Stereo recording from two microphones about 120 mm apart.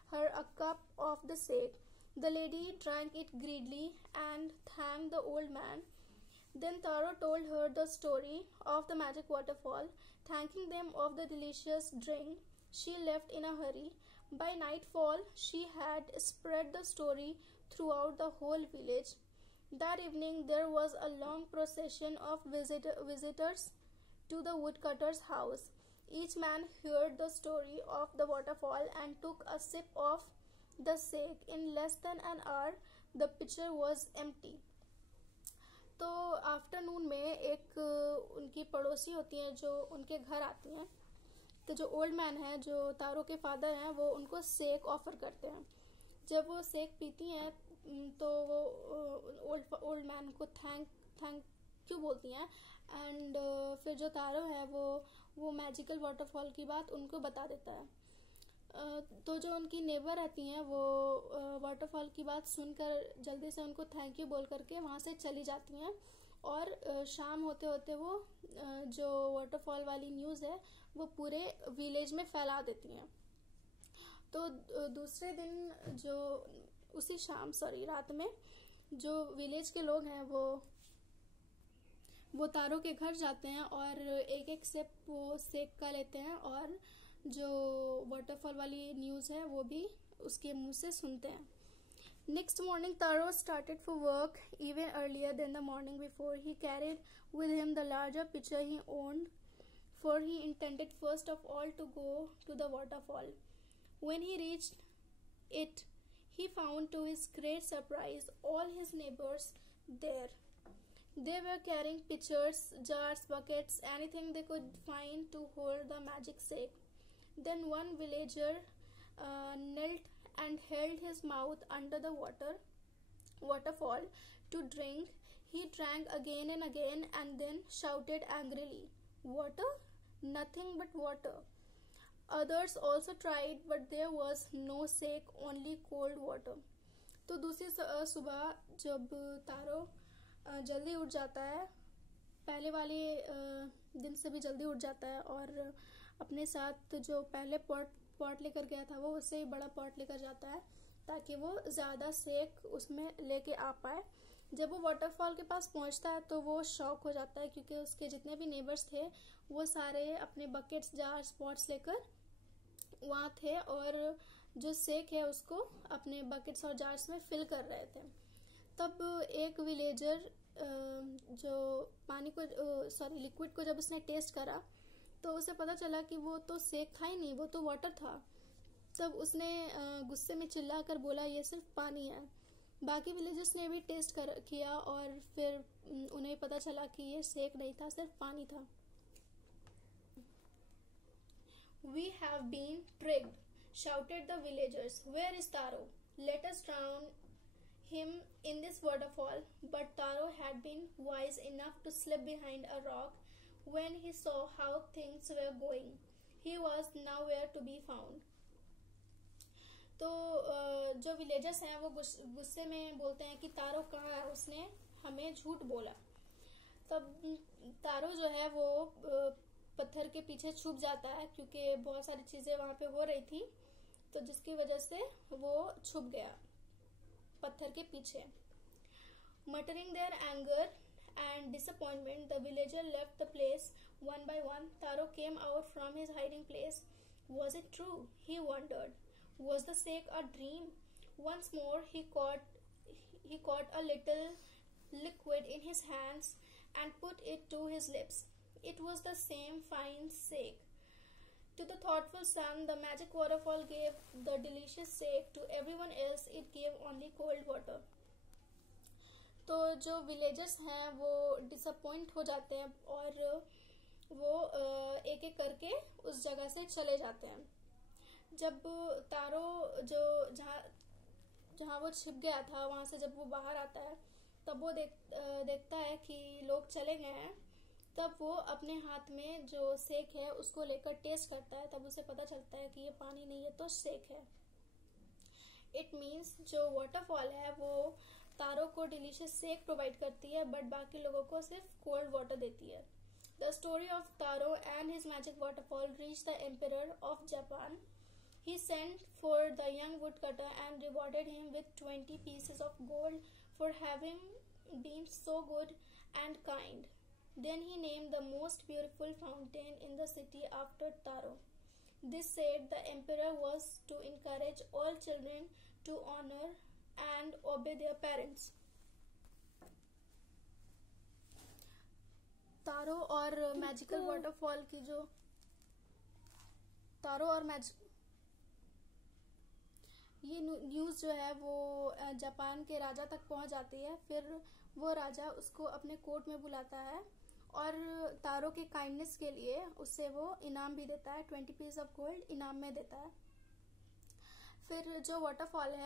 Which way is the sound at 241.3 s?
75° right (ahead or behind).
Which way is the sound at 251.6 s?
65° right (ahead or behind).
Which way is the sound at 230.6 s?
60° right (ahead or behind).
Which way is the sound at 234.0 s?
70° right (ahead or behind).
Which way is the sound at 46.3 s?
50° right (ahead or behind).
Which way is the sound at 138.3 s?
40° right (ahead or behind).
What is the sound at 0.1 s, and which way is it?
A woman's voice, 35° right (ahead or behind).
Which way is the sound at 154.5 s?
45° right (ahead or behind).